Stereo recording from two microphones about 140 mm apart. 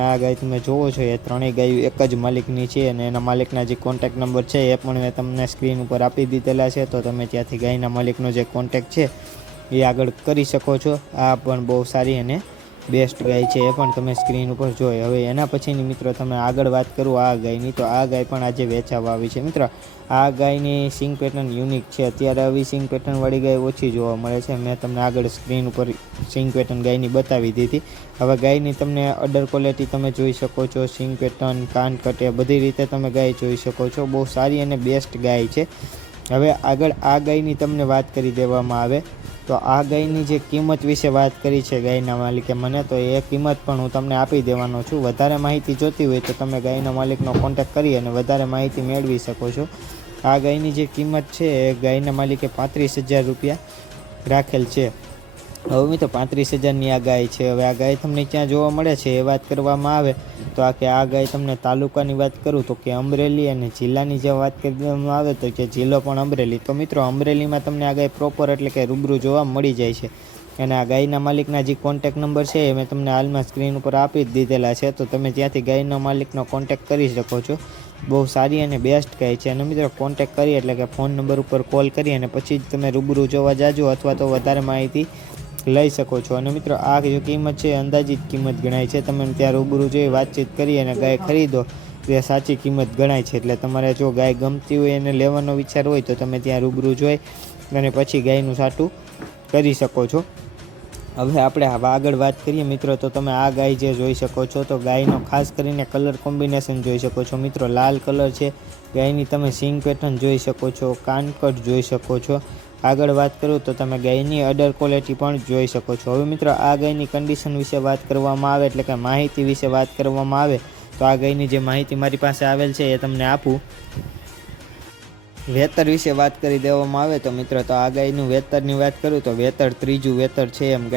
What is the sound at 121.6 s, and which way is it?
Speech, 70° right (ahead or behind).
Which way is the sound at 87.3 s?
35° right (ahead or behind).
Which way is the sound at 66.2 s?
40° right (ahead or behind).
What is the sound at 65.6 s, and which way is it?
Speech, 30° right (ahead or behind).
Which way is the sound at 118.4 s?
25° right (ahead or behind).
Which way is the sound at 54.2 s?
45° right (ahead or behind).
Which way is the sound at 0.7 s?
30° right (ahead or behind).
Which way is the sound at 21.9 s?
25° right (ahead or behind).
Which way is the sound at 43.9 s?
30° right (ahead or behind).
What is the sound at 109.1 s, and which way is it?
Speech, 30° right (ahead or behind).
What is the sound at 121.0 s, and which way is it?
Speech, 45° right (ahead or behind).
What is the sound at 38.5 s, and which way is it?
Speech, 25° right (ahead or behind).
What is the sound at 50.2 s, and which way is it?
Speech, 40° right (ahead or behind).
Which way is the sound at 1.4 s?
45° right (ahead or behind).